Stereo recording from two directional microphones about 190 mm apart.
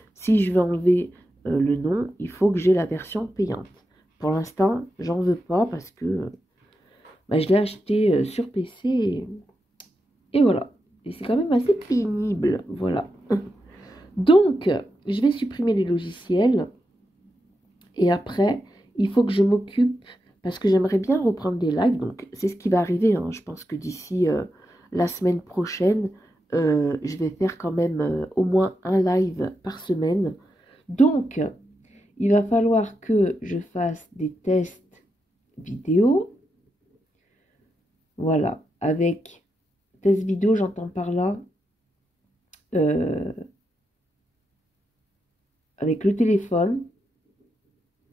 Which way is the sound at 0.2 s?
10° left (ahead or behind).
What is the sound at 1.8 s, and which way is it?
Speech, 15° right (ahead or behind).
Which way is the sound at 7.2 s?
30° left (ahead or behind).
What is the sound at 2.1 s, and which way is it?
A woman's voice, 15° left (ahead or behind).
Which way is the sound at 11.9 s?
15° left (ahead or behind).